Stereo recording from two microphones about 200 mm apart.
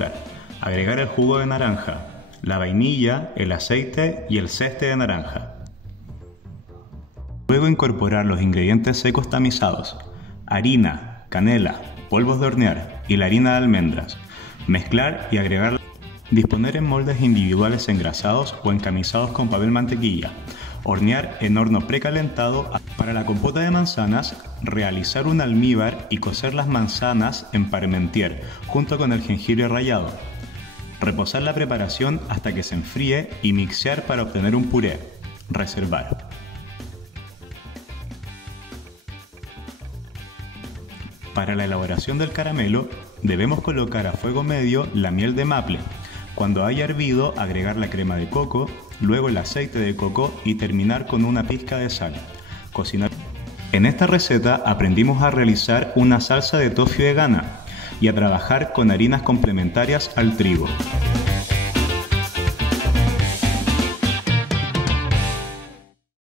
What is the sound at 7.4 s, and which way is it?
Speech, 55° left (ahead or behind).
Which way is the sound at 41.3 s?
55° left (ahead or behind).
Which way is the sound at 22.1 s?
55° left (ahead or behind).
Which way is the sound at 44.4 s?
55° left (ahead or behind).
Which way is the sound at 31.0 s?
55° left (ahead or behind).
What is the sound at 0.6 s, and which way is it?
Speech, 75° left (ahead or behind).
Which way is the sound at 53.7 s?
60° left (ahead or behind).